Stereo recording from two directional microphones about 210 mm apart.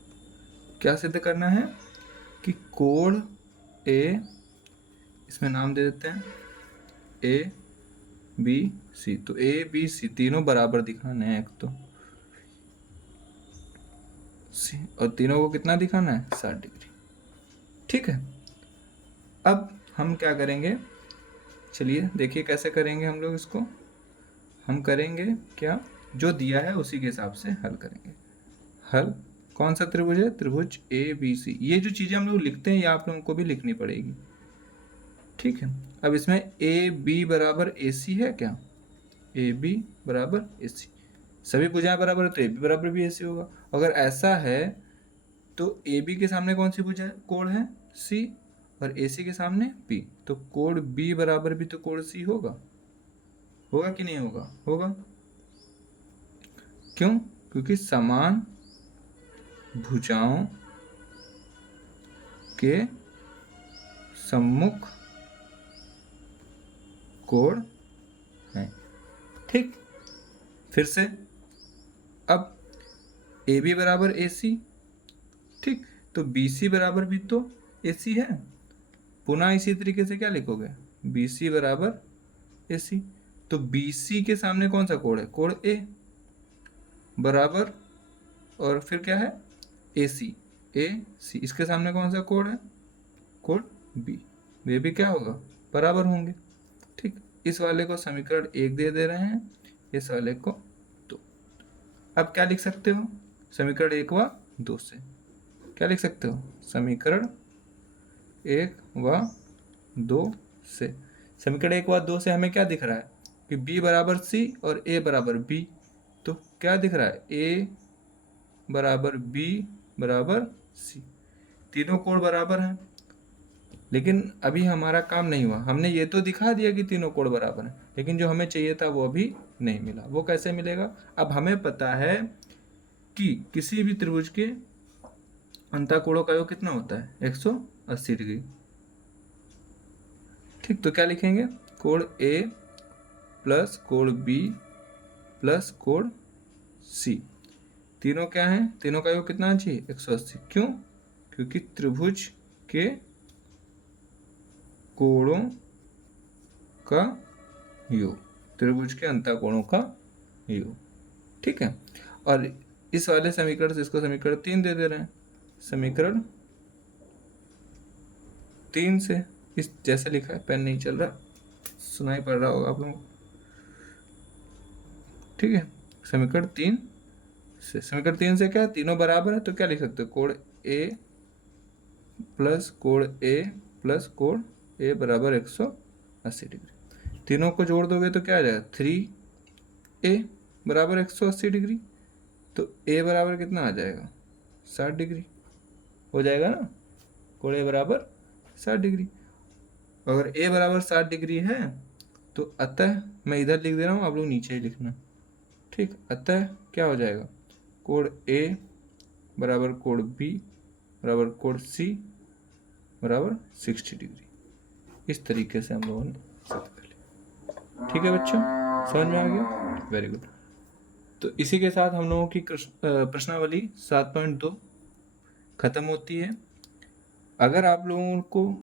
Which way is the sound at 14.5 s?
45° right (ahead or behind).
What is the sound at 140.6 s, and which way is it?
Speech, 45° right (ahead or behind).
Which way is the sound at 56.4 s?
50° right (ahead or behind).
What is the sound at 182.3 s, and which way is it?
Speech, 45° right (ahead or behind).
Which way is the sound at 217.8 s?
40° right (ahead or behind).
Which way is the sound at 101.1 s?
50° right (ahead or behind).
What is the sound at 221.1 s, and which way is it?
Speech, 35° right (ahead or behind).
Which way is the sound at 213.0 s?
40° right (ahead or behind).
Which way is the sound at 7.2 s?
50° right (ahead or behind).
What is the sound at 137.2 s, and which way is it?
Speech, 55° right (ahead or behind).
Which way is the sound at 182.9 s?
45° right (ahead or behind).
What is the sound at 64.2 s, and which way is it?
Speech, 50° right (ahead or behind).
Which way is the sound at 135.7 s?
50° right (ahead or behind).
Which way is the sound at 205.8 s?
40° right (ahead or behind).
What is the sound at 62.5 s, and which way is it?
Speech, 50° right (ahead or behind).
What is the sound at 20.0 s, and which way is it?
Speech, 45° right (ahead or behind).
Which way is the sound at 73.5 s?
50° right (ahead or behind).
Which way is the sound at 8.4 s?
50° right (ahead or behind).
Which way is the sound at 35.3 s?
50° right (ahead or behind).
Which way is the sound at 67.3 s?
50° right (ahead or behind).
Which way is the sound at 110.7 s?
45° right (ahead or behind).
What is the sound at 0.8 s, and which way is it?
Speech, 45° right (ahead or behind).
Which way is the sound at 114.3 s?
45° right (ahead or behind).